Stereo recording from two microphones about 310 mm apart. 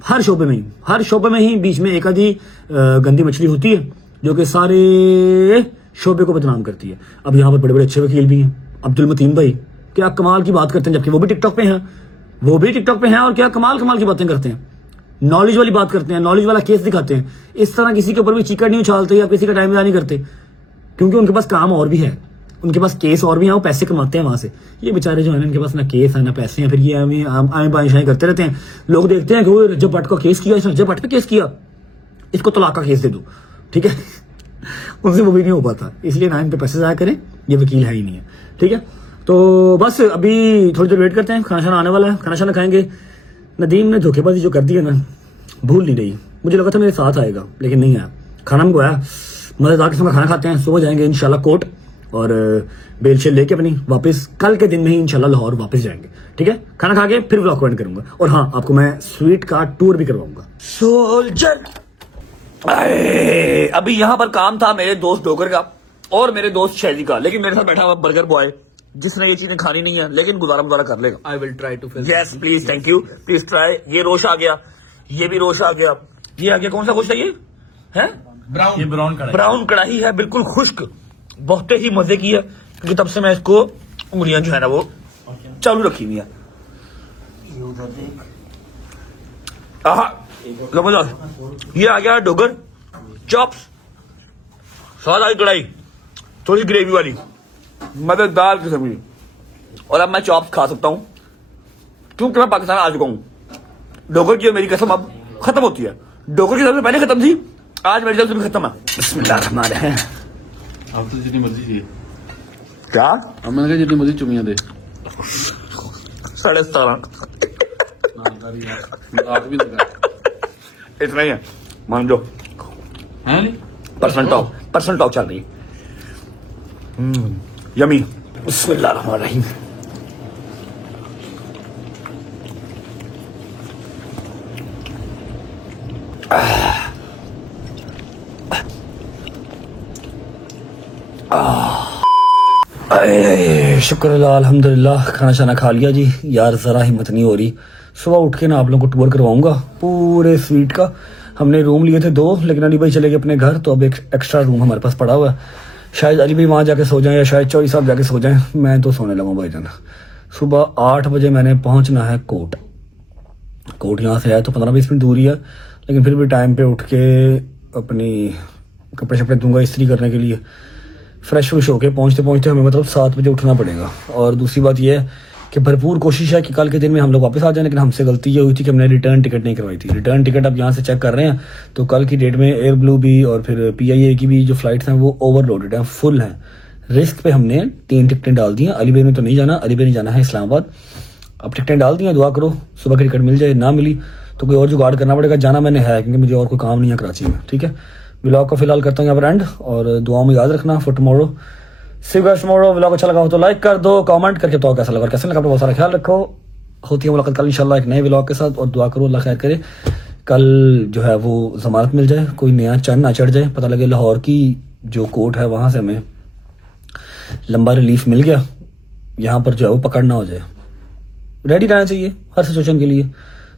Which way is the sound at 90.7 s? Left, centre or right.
Centre.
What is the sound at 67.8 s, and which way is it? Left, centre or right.
A man's voice, centre.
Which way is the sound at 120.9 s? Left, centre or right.
Centre.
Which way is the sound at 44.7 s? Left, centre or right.
Centre.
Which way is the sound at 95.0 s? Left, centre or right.
Centre.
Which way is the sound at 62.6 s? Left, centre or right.
Centre.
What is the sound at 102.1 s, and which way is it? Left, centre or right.
A man's voice, centre.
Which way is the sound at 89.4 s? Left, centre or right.
Centre.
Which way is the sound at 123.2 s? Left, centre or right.
Centre.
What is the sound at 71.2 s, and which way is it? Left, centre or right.
A man's voice, centre.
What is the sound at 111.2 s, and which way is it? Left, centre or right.
A man's voice, left.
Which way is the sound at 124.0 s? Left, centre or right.
Centre.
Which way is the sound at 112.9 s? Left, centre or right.
Centre.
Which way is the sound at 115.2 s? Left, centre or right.
Centre.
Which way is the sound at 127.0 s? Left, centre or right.
Centre.